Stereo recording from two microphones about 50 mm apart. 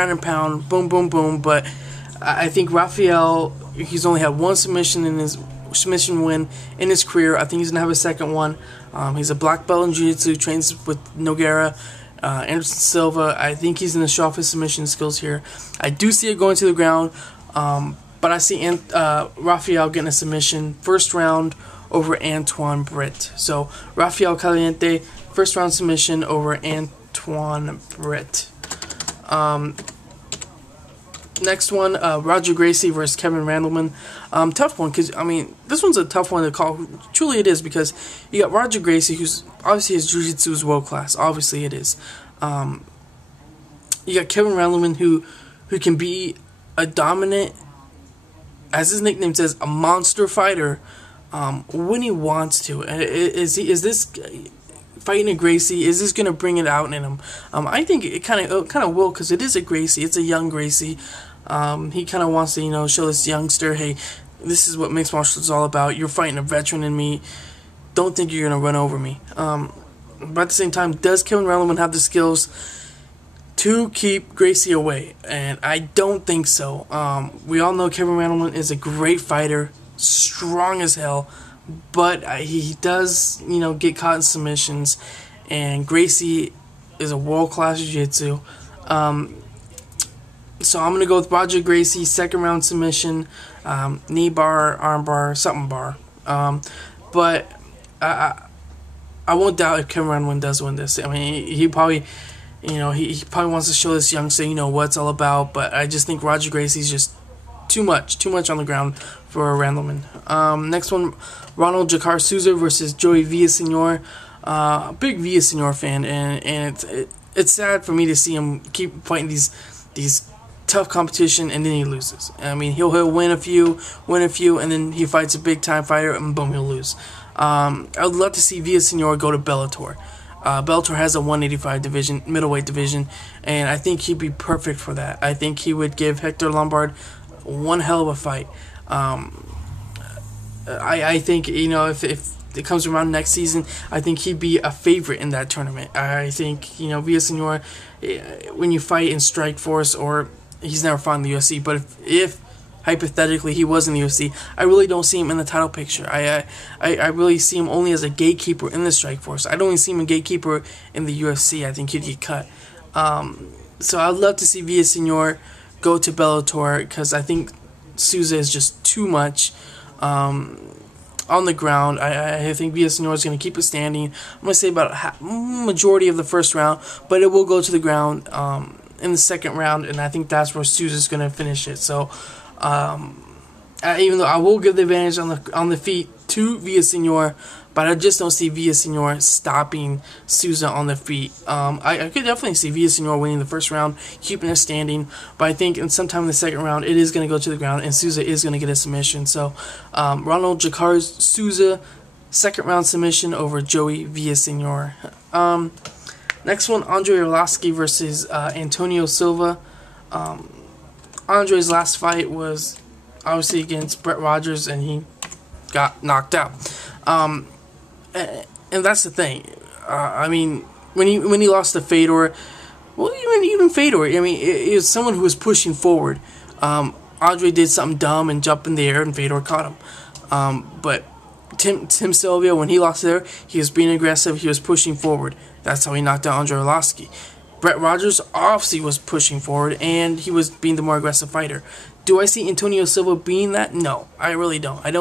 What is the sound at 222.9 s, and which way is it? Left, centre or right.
Speech, centre.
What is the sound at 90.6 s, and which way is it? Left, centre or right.
Speech, centre.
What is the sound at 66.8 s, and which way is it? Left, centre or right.
Speech, centre.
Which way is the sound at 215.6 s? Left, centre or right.
Centre.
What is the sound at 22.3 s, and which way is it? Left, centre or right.
Speech, centre.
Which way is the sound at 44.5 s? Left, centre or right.
Centre.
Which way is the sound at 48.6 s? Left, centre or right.
Centre.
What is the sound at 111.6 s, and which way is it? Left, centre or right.
A man's voice, centre.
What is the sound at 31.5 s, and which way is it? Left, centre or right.
Speech, centre.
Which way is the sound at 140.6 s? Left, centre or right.
Centre.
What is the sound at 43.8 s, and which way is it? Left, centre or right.
Speech, centre.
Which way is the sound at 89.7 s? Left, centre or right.
Centre.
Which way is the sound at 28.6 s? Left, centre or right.
Left.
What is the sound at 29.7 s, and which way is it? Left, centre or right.
Typing, left.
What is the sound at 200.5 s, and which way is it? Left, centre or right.
Speech, centre.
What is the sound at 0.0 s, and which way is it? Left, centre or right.
Speech, centre.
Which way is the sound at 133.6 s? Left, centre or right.
Centre.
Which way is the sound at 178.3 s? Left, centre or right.
Centre.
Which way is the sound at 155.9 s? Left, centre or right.
Centre.